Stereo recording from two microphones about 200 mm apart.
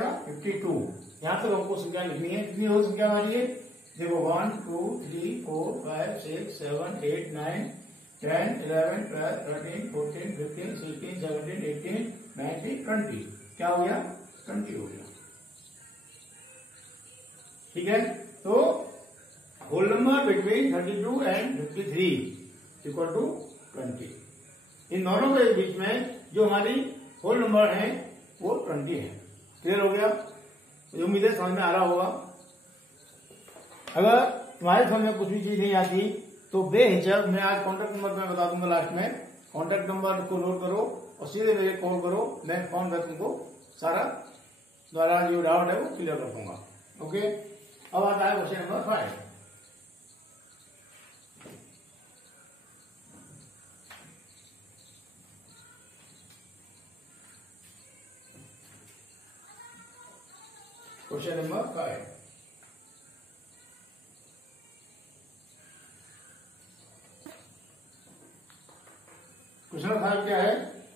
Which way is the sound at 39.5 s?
25° right (ahead or behind).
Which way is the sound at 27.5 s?
Centre (ahead or behind).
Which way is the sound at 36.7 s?
Centre (ahead or behind).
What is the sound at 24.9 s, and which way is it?
A man's voice, 10° right (ahead or behind).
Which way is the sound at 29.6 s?
15° right (ahead or behind).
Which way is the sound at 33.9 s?
5° left (ahead or behind).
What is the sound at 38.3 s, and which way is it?
Speech, centre (ahead or behind).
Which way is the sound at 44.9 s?
20° right (ahead or behind).